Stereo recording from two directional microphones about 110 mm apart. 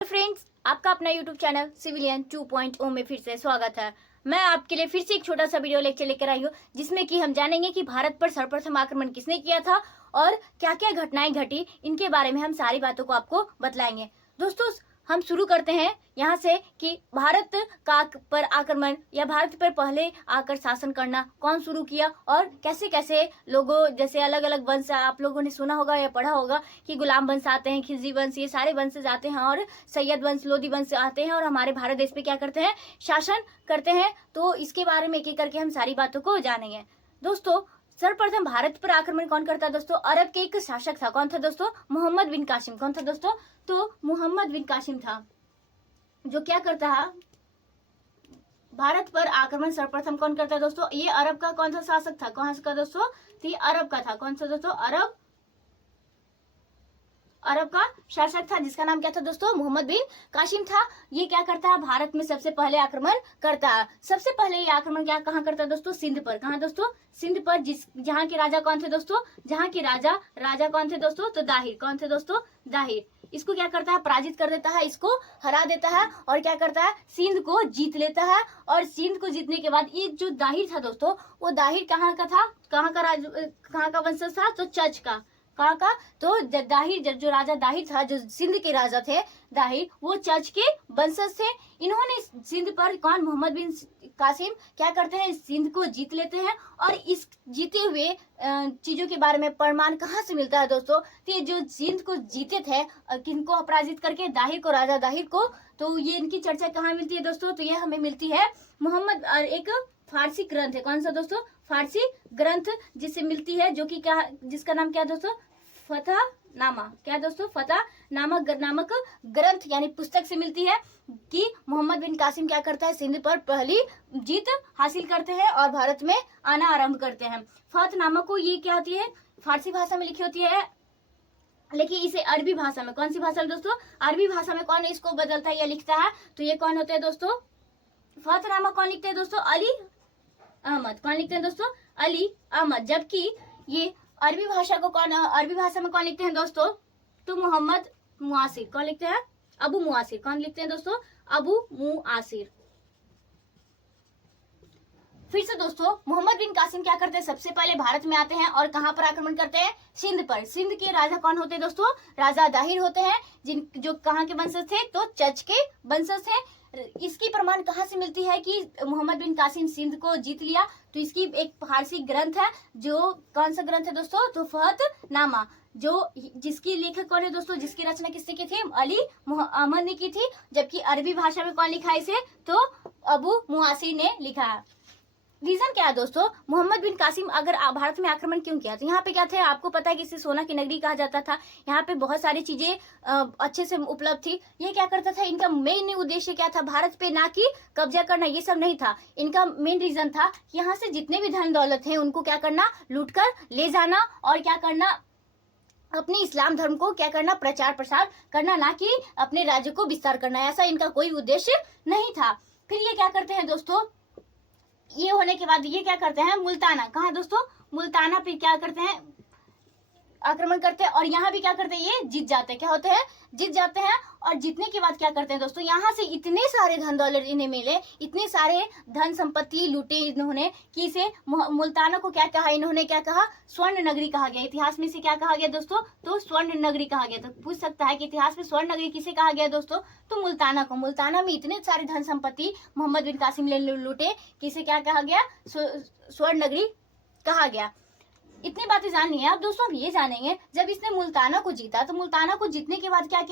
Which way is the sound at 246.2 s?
30° right (ahead or behind).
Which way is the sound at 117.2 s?
15° right (ahead or behind).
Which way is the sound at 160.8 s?
20° right (ahead or behind).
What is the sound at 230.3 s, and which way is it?
Speech, 20° right (ahead or behind).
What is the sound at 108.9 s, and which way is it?
A woman's voice, 25° right (ahead or behind).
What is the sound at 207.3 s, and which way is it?
Speech, 30° right (ahead or behind).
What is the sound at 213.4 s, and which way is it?
A woman's voice, 30° right (ahead or behind).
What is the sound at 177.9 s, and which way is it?
A woman's voice, 40° right (ahead or behind).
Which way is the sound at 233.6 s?
20° right (ahead or behind).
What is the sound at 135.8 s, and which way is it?
A woman's voice, 15° right (ahead or behind).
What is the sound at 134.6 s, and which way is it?
A woman's voice, 35° right (ahead or behind).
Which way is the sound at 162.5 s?
30° right (ahead or behind).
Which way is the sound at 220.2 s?
25° right (ahead or behind).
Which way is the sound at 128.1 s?
15° right (ahead or behind).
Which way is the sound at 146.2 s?
Centre (ahead or behind).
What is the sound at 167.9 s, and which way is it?
A child's voice, 30° right (ahead or behind).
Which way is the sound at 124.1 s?
20° right (ahead or behind).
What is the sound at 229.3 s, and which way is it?
Speech, 30° right (ahead or behind).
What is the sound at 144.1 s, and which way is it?
Speech, 35° right (ahead or behind).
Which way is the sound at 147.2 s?
10° right (ahead or behind).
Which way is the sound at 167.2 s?
45° right (ahead or behind).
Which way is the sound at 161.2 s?
10° right (ahead or behind).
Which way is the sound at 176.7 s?
25° right (ahead or behind).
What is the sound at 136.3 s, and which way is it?
Speech, centre (ahead or behind).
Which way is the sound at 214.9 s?
20° right (ahead or behind).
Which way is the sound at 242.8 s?
20° right (ahead or behind).